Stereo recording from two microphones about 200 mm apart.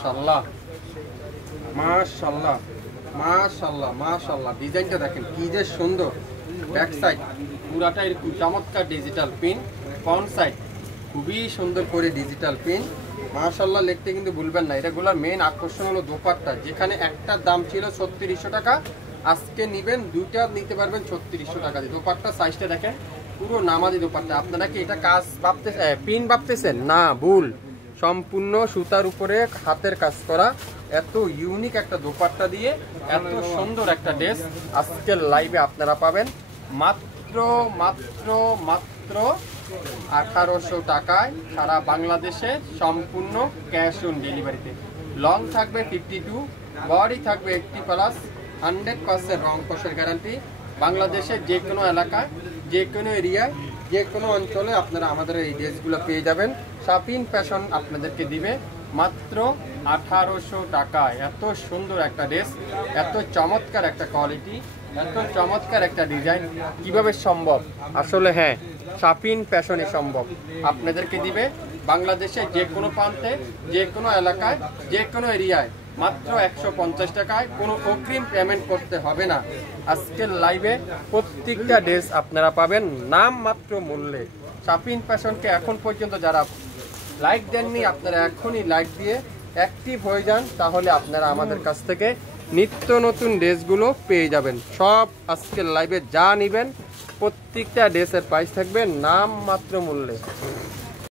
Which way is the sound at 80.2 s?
20° left (ahead or behind).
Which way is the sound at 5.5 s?
15° left (ahead or behind).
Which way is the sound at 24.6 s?
20° left (ahead or behind).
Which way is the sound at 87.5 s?
20° left (ahead or behind).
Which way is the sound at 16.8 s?
20° left (ahead or behind).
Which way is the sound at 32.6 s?
20° left (ahead or behind).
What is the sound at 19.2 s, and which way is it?
A woman's voice, 20° left (ahead or behind).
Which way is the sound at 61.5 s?
20° left (ahead or behind).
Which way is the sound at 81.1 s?
15° left (ahead or behind).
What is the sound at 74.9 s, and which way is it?
A man's voice, 20° left (ahead or behind).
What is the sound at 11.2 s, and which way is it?
A man's voice, 20° left (ahead or behind).